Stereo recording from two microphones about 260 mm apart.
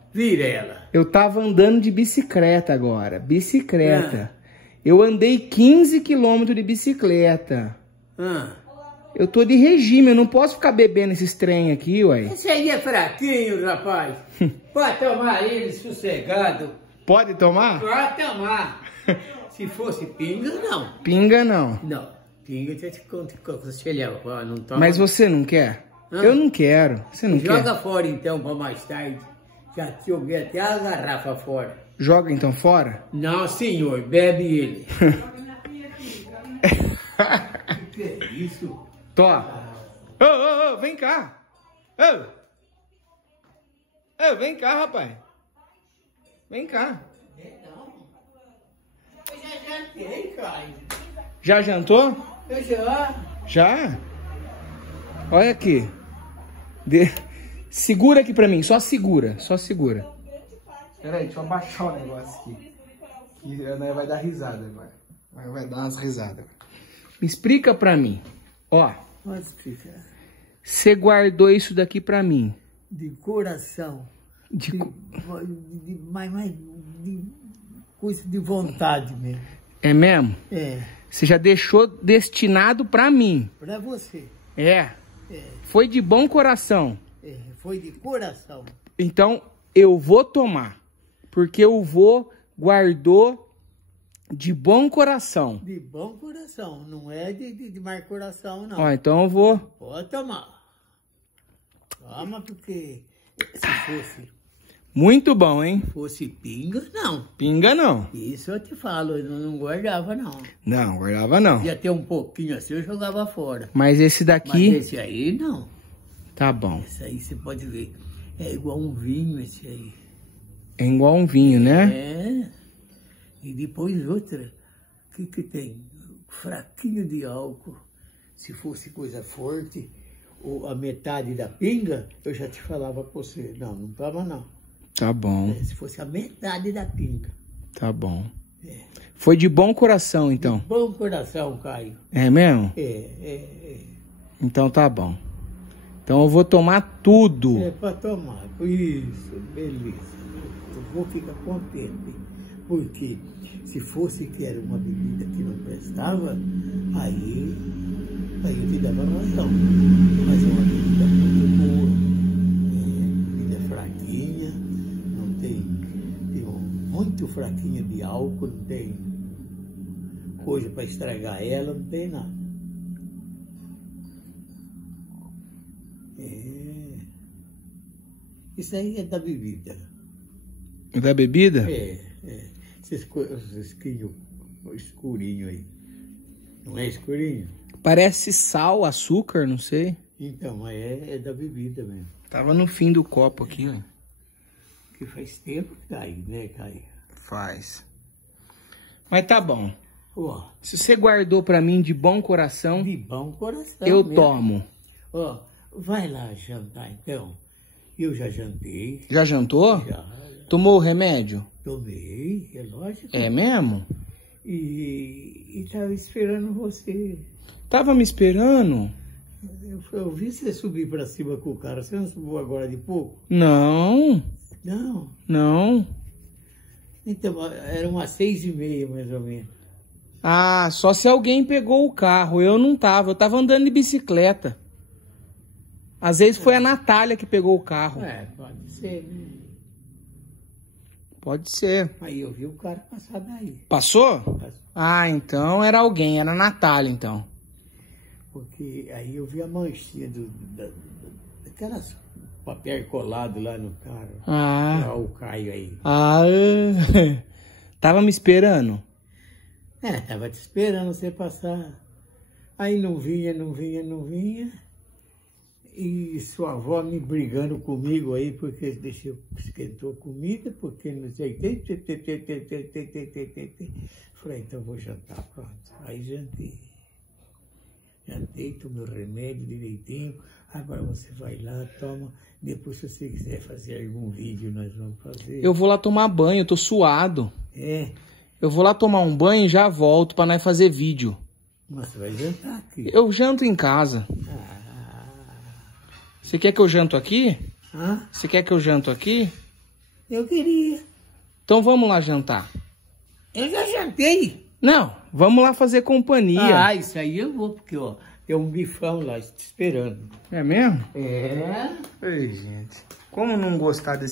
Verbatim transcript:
Virela. Eu tava andando de bicicleta agora. Bicicleta. Ah. Eu andei quinze quilômetros de bicicleta. Ah. Eu tô de regime, eu não posso ficar bebendo esses trem aqui, ué. Esse aí é fraquinho, rapaz. Pode tomar ele sossegado. Pode tomar? Pode tomar. Se fosse pinga, não. Pinga, não? Não. Pinga, você te aconselhava, não toma. Mas você não quer? Ah. Eu não quero. Você não Joga quer? Joga fora, então, pra mais tarde. Já joguei até a garrafa fora. Joga, então, fora? Não, senhor. Bebe ele. O que é isso? Tô. Ô, ô, ô, vem cá. Ô. Ô, vem cá, rapaz. Vem cá. Não. Eu já jantei, cara. Já jantou? Eu já. Já? Olha aqui. De... Segura aqui pra mim. Só segura. Só segura. Peraí, deixa eu abaixar o negócio aqui. Que né, vai dar risada agora. Vai, vai dar umas risadas. Me explica pra mim. Ó. Você guardou isso daqui pra mim. De coração. De, de, de, de, mais, mais, de coisa de vontade mesmo. É mesmo? É. Você já deixou destinado pra mim. Pra você. É. É. Foi de bom coração. É, foi de coração. Então, eu vou tomar. Porque o vô guardou de bom coração. De bom coração. Não é de, de, de mais coração, não. Ó, então eu vou... Pode tomar. Toma, porque se fosse... Muito bom, hein? Se fosse pinga, não. Pinga, não. Isso eu te falo, eu não guardava, não. Não, guardava, não. Ia ter um pouquinho assim, eu jogava fora. Mas esse daqui... Mas esse aí, não. Tá bom. Esse aí você pode ver. É igual um vinho, esse aí. É igual um vinho, né? É. E depois outra. O que que tem? Fraquinho de álcool. Se fosse coisa forte, ou a metade da pinga, eu já te falava pra você. Não, não toma, não. Tá bom. É, se fosse a metade da pinga. Tá bom. É. Foi de bom coração, então? De bom coração, Caio. É mesmo? É, é, é. Então tá bom. Então eu vou tomar tudo. É pra tomar. Isso, beleza. Eu vou ficar contente. Porque se fosse que era uma bebida que não prestava, aí, aí eu te dava razão. Mas é uma bebida muito boa. É, bebida fraquinha. Tem, tem um, muito fraquinha de álcool, não tem coisa para estragar ela, não tem nada. É. Isso aí é da bebida. É da bebida? É, é. Esses, esses escurinho aí. Não é escurinho? Parece sal, açúcar, não sei. Então, é, é da bebida mesmo. Tava no fim do copo aqui, ó. Porque faz tempo que cai, né, cai? Faz. Mas tá bom. Ó, se você guardou pra mim de bom coração... De bom coração eu mesmo. Tomo. Ó, vai lá jantar então. Eu já jantei. Já jantou? Já. já. Tomou o remédio? Tomei, é lógico. É mesmo? E, e tava esperando você. Tava me esperando? Eu, eu vi você subir pra cima com o cara. Você não subiu agora de pouco? Não. Não? Não. Então, era umas seis e meia, mais ou menos. Ah, só se alguém pegou o carro. Eu não tava. Eu tava andando de bicicleta. Às vezes foi a Natália que pegou o carro. É, pode ser, né? Pode ser. Aí eu vi o cara passar daí. Passou? Passou. Ah, então era alguém. Era a Natália, então. Porque aí eu vi a manchinha do, da, daquelas papel colado lá no cara. Ah. Olha o Caio aí. Ah, tava me esperando? É, tava te esperando você passar. Aí não vinha, não vinha, não vinha. E sua avó me brigando comigo aí, porque deixou, esquentou comida, porque não sei. Falei, então vou jantar, pronto. Aí jantei. Jantei, tomei o remédio direitinho. Agora você vai lá, toma. Depois, se você quiser fazer algum vídeo, nós vamos fazer. Eu vou lá tomar banho, eu tô suado. É. Eu vou lá tomar um banho e já volto pra nós fazer vídeo. Mas você vai jantar aqui? Eu janto em casa. Ah. Você quer que eu janto aqui? Hã? Você quer que eu janto aqui? Eu queria. Então vamos lá jantar. Eu já jantei. Não, vamos lá fazer companhia. Ah, isso aí eu vou, porque ó, tem um bifão lá te esperando. É mesmo? É. Ei, gente, como não gostar desse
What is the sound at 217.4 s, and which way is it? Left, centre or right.
Speech, left.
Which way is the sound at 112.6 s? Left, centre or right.
Centre.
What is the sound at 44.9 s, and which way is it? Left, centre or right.
A woman's voice, left.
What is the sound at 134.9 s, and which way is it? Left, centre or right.
A man's voice, left.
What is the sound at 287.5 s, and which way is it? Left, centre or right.
A man's voice, centre.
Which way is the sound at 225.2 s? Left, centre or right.
Left.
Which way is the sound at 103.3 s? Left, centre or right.
Left.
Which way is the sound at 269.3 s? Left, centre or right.
Centre.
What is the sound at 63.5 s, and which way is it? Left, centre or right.
A man's voice, centre.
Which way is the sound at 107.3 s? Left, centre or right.
Left.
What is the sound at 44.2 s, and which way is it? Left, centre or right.
A woman's voice, left.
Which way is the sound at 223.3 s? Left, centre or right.
Left.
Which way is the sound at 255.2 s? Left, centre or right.
Centre.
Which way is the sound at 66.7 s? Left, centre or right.
Left.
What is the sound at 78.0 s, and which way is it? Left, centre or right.
A man's voice, centre.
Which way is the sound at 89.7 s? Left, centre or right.
Left.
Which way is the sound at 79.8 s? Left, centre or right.
Left.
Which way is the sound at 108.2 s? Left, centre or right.
Centre.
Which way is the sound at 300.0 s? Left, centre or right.
Centre.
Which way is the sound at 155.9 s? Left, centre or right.
Centre.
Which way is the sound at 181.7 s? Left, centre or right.
Centre.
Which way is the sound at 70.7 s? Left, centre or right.
Left.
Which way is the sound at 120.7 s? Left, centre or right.
Left.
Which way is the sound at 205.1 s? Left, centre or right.
Centre.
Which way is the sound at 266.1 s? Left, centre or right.
Centre.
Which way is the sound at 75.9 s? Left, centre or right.
Centre.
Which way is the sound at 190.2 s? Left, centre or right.
Centre.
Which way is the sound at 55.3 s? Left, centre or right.
Left.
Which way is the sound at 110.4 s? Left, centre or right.
Left.